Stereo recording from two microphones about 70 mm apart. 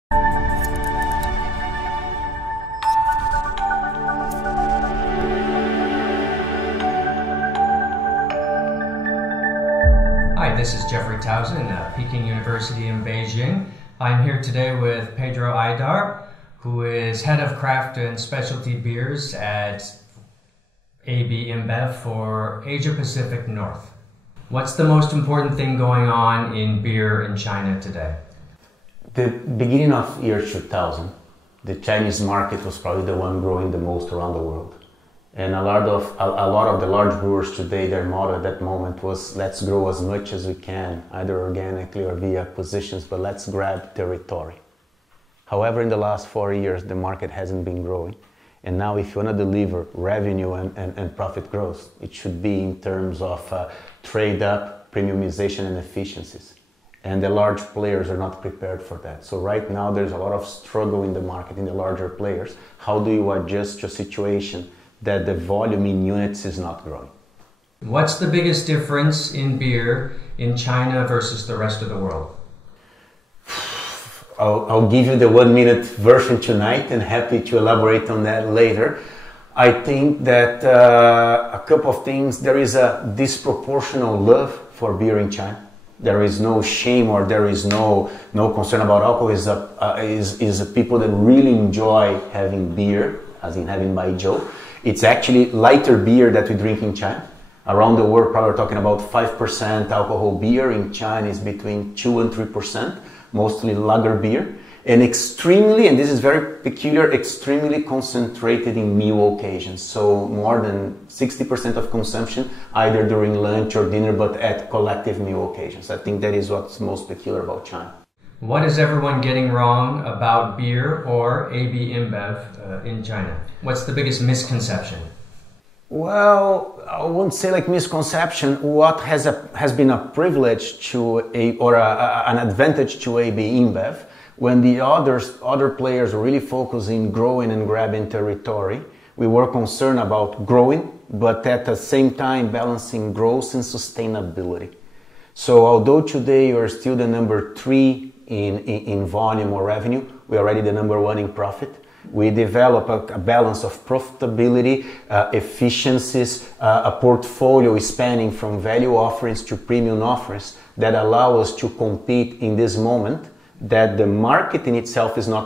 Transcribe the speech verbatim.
Hi, this is Jeffrey Towson at Peking University in Beijing. I'm here today with Pedro Aydar, who is head of craft and specialty beers at A B InBev for Asia Pacific North. What's the most important thing going on in beer in China today? The beginning of year two thousand, the Chinese market was probably the one growing the most around the world. And a lot of a, a lot of the large brewers today, their motto at that moment was, let's grow as much as we can, either organically or via acquisitions, but let's grab territory. However, in the last four years, the market hasn't been growing. And now if you want to deliver revenue and, and, and profit growth, it should be in terms of uh, trade up, premiumization, and efficiencies. And the large players are not prepared for that. So right now there's a lot of struggle in the market, in the larger players. How do you adjust to a situation that the volume in units is not growing? What's the biggest difference in beer in China versus the rest of the world? I'll, I'll give you the one minute version tonight and happy to elaborate on that later. I think that uh, a couple of things, there is a disproportional love for beer in China. There is no shame or there is no, no concern about alcohol. Is a, uh, is, is a people that really enjoy having beer, as in having baijiu. It's actually lighter beer that we drink in China. Around the world, probably talking about five percent alcohol beer. In China is between two and three percent, mostly lager beer. And extremely, and this is very peculiar, extremely concentrated in meal occasions. So more than sixty percent of consumption, either during lunch or dinner, but at collective meal occasions. I think that is what's most peculiar about China. What is everyone getting wrong about beer or A B InBev uh, in China? What's the biggest misconception? Well, I won't say like misconception. What has a, has been a privilege to a, or a, a, an advantage to A B InBev, when the others, other players are really focusing growing and grabbing territory, we were concerned about growing, but at the same time balancing growth and sustainability. So although today you're still the number three in, in, in volume or revenue, we're already the number one in profit. We develop a, a balance of profitability, uh, efficiencies, uh, a portfolio spanning from value offerings to premium offerings that allow us to compete in this moment that the market in itself is not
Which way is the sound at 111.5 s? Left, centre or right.
Centre.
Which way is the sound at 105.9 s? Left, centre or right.
Centre.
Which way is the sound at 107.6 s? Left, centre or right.
Centre.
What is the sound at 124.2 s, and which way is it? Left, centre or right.
Speech, centre.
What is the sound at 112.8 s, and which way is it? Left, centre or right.
Speech, centre.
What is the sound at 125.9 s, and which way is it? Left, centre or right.
Speech, centre.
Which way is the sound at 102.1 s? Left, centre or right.
Centre.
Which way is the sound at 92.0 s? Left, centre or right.
Centre.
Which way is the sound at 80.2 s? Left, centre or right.
Centre.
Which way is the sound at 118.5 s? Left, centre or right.
Centre.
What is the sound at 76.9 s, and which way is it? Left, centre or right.
Speech, centre.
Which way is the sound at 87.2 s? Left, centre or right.
Centre.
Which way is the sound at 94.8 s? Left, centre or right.
Centre.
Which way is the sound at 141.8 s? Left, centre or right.
Centre.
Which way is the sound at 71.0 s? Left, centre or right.
Centre.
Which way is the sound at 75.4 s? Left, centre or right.
Centre.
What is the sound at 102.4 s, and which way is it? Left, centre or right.
Speech, centre.